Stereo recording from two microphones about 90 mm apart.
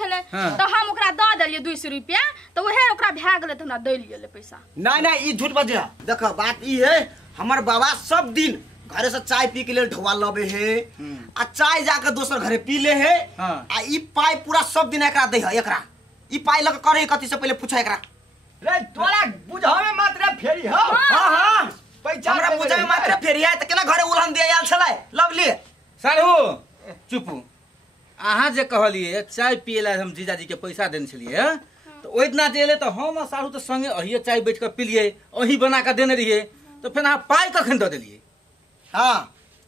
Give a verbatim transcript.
तो हम ओकरा द देलिए दो सौ रुपया तो ओहे ओकरा भए गेले त हमरा दैल गेले पैसा। नहीं नहीं ई झूठ बजे देख बात ई है हमर बाबा सब दिन घरे से चाय पी के ले ढवा लबे है आ चाय जाके दोसर घरे पी ले है आ ई पाई पूरा सब दिन एकरा दे है एकरा ई पाई लग करे कथि से पहले पूछा एकरा रे तोरा बुझावे मात्र फेरी हो हां हां पैसा हमरा बुझावे मात्र फेरी है त केना घरे उलहन दे आल छले लवली सारू चुप आहा जे कहलिए चाय पिएला हम जीजाजी के पैसा देन छलिए तो ओइ दिना देले तो हम सारू तो संगे अहिए चाय बैठ के पिलिए ओही बना के देने रहिए तो फिर आ पाई कखन द देलिए हां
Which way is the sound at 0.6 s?
15° left (ahead or behind).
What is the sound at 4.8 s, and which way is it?
A man's voice, 20° right (ahead or behind).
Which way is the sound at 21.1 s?
Centre (ahead or behind).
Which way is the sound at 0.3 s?
5° right (ahead or behind).